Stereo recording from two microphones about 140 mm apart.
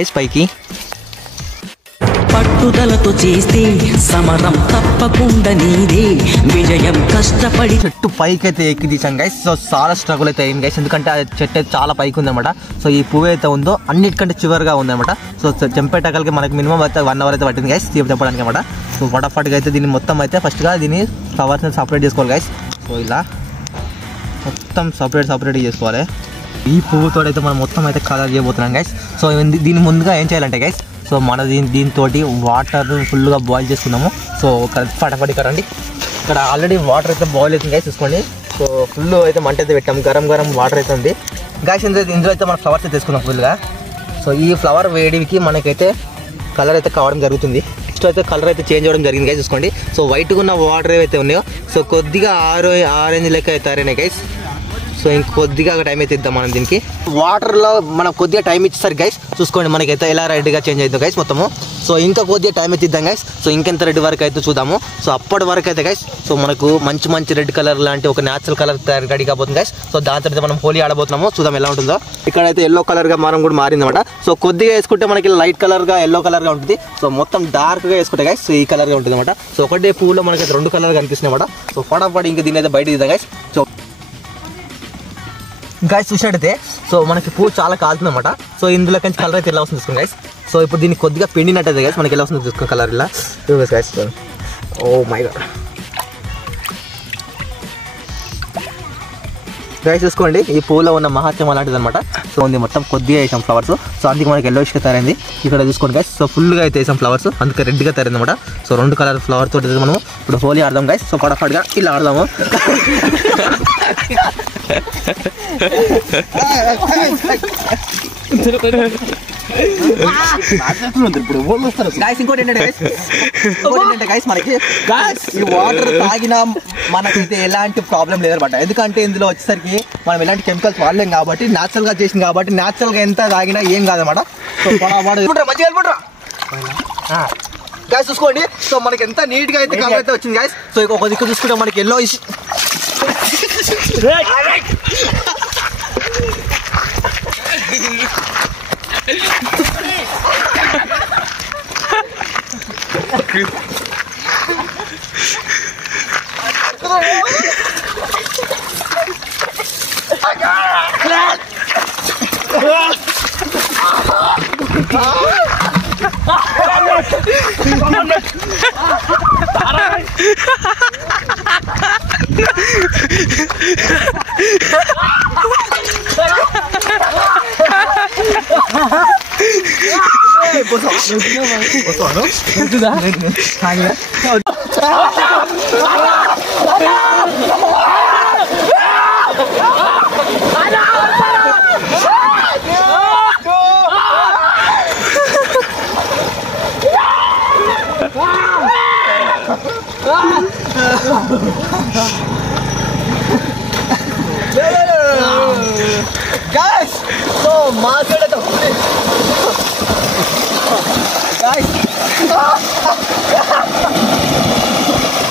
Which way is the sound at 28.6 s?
15° right (ahead or behind).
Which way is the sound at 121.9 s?
55° right (ahead or behind).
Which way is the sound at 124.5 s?
10° right (ahead or behind).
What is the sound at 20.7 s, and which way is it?
Speech, 20° right (ahead or behind).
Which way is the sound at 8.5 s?
30° right (ahead or behind).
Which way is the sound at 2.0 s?
Centre (ahead or behind).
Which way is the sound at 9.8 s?
5° right (ahead or behind).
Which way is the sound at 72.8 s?
20° right (ahead or behind).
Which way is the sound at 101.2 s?
35° right (ahead or behind).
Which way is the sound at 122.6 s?
5° right (ahead or behind).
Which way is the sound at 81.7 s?
20° right (ahead or behind).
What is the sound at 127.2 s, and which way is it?
Speech, 55° right (ahead or behind).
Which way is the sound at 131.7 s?
75° right (ahead or behind).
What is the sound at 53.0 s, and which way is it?
Speech, 90° right.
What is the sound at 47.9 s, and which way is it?
Speech, 50° right (ahead or behind).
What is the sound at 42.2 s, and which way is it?
Speech, 30° right (ahead or behind).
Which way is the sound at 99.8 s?
15° right (ahead or behind).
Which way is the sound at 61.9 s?
50° right (ahead or behind).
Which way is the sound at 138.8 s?
40° right (ahead or behind).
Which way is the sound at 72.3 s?
40° right (ahead or behind).